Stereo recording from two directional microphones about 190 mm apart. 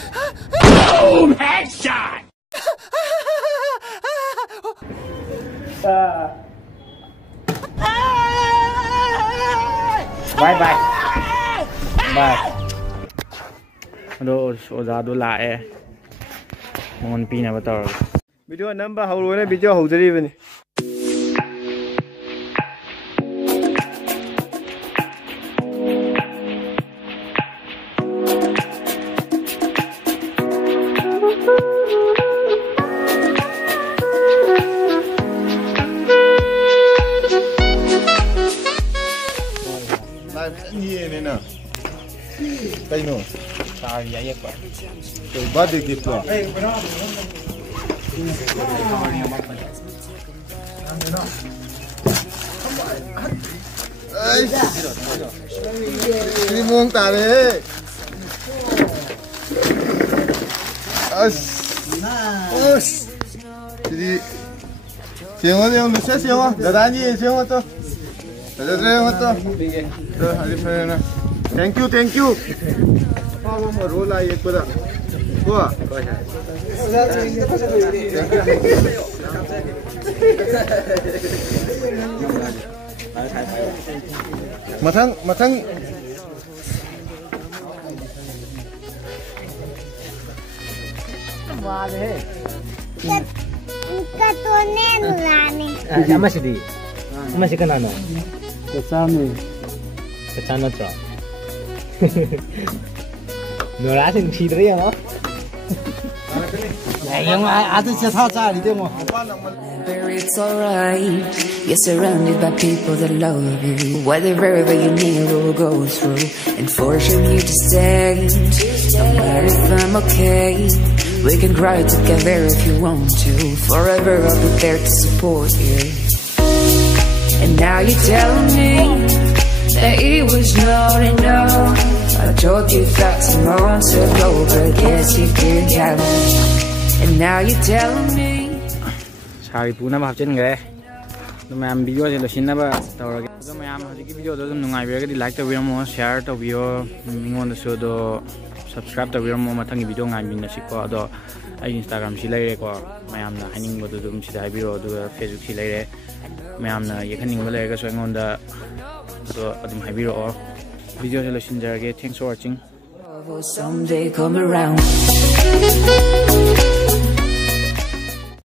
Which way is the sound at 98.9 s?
15° left (ahead or behind).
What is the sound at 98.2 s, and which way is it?
Music, centre (ahead or behind).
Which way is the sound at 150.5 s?
5° left (ahead or behind).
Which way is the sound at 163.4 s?
Centre (ahead or behind).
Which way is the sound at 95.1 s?
40° right (ahead or behind).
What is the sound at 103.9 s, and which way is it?
Speech, 40° right (ahead or behind).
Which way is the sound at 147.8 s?
10° left (ahead or behind).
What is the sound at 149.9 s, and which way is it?
Speech, 15° left (ahead or behind).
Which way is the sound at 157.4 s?
20° left (ahead or behind).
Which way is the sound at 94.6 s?
40° right (ahead or behind).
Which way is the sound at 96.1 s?
15° right (ahead or behind).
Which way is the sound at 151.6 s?
15° left (ahead or behind).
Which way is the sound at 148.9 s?
5° left (ahead or behind).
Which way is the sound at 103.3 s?
Centre (ahead or behind).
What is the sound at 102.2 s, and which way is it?
Speech, 35° right (ahead or behind).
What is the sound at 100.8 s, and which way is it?
Speech, 30° right (ahead or behind).